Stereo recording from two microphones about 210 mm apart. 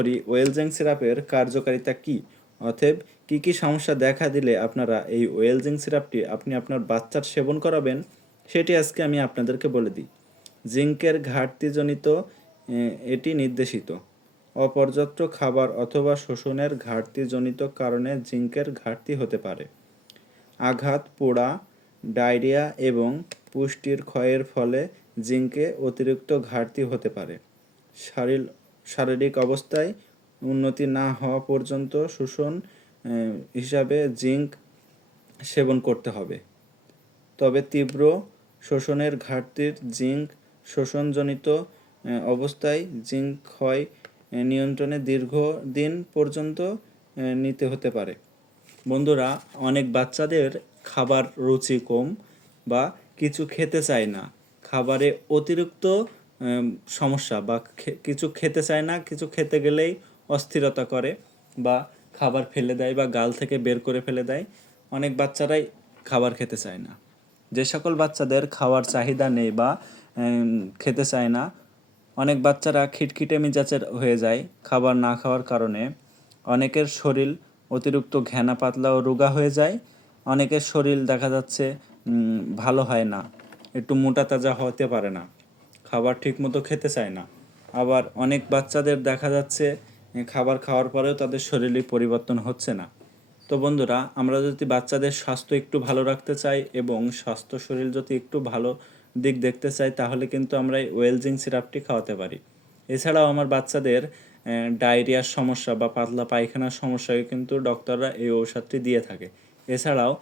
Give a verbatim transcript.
ওয়েলজেং সিরাপের কার্যকারিতা কি, অতএব কি কি সমস্যা দেখা দিলে আপনারা এই ওয়েলজেং সিরাপটি আপনি আপনার বাচ্চার সেবন করাবেন সেটি আজকে আমি আপনাদেরকে বলে দিই। জিঙ্কের ঘাটতিজনিত এটি নির্দেশিত। অপর্যাপ্ত খাবার অথবা শোষণের ঘাটতিজনিত কারণে জিঙ্কের ঘাটতি হতে পারে। আঘাত, পোড়া, ডায়রিয়া এবং পুষ্টির ক্ষয়ের ফলে জিঙ্কে অতিরিক্ত ঘাটতি হতে পারে। শারীরিক অবস্থায় উন্নতি না হওয়া পর্যন্ত শোষণ হিসাবে জিঙ্ক সেবন করতে হবে। তবে তীব্র শোষণের ঘাটতির জিঙ্ক শোষণজনিত অবস্থায় জিঙ্ক ক্ষয় নিয়ন্ত্রণে দীর্ঘদিন পর্যন্ত নিতে হতে পারে। বন্ধুরা, অনেক বাচ্চাদের খাবার রুচি কম বা কিছু খেতে চায় না, খাবারে অতিরিক্ত সমস্যা বা কিছু খেতে চায় না, কিছু খেতে গেলেই অস্থিরতা করে বা খাবার ফেলে দেয় বা গাল থেকে বের করে ফেলে দেয়। অনেক বাচ্চারাই খাবার খেতে চায় না। যে সকল বাচ্চাদের খাওয়ার চাহিদা নেই বা খেতে চায় না, অনেক বাচ্চারা খিটখিটে মেজাজের হয়ে যায় খাবার না খাওয়ার কারণে। অনেকের শরীর অতিরিক্ত ঘেনা পাতলা ও রোগা হয়ে যায়। অনেকের শরীর দেখা যাচ্ছে ভালো হয় না, একটু মোটা তাজা হতে পারে না, খাবার ঠিকমতো খেতে চায় না। আবার অনেক বাচ্চাদের দেখা যাচ্ছে খাবার খাওয়ার পরেও তাদের শরীরে পরিবর্তন হচ্ছে না। তো বন্ধুরা, আমরা যদি বাচ্চাদের স্বাস্থ্য একটু ভালো রাখতে চাই এবং স্বাস্থ্য শরীর যদি একটু ভালো দিক দেখতে চাই, তাহলে কিন্তু আমরা এই ওয়েলজিং সিরাপটি খাওয়াতে পারি। এছাড়াও আমার বাচ্চাদের ডায়রিয়ার সমস্যা বা পাতলা পায়খানার সমস্যায় কিন্তু ডক্টররা এই ঔষধটি দিয়ে থাকে। এছাড়াও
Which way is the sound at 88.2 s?
30° right (ahead or behind).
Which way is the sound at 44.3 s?
35° right (ahead or behind).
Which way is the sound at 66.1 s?
30° right (ahead or behind).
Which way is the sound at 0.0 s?
35° right (ahead or behind).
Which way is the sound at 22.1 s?
35° right (ahead or behind).